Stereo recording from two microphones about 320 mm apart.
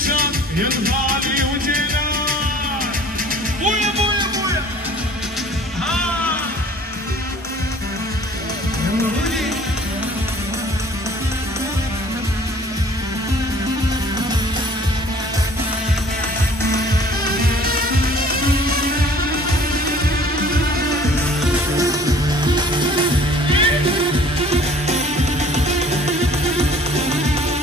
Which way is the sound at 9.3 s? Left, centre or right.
Centre.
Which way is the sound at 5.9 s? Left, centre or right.
Centre.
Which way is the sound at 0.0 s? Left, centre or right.
Right.